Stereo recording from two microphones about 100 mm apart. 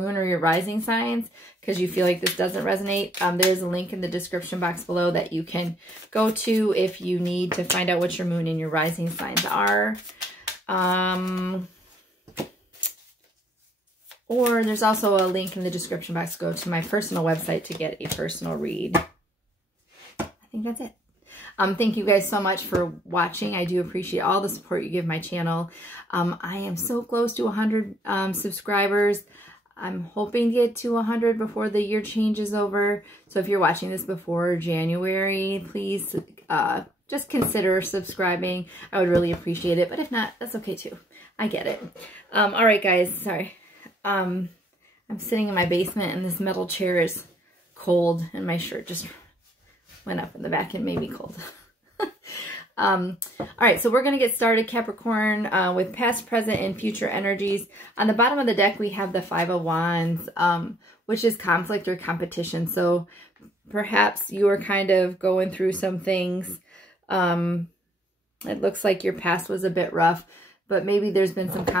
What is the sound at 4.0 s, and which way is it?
Speech, 25° left (ahead or behind).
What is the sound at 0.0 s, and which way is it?
Speech, 30° left (ahead or behind).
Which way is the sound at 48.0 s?
25° left (ahead or behind).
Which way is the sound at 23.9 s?
20° left (ahead or behind).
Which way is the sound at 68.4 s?
15° left (ahead or behind).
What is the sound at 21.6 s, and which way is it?
Speech, 25° left (ahead or behind).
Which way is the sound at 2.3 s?
10° left (ahead or behind).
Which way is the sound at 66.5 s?
10° left (ahead or behind).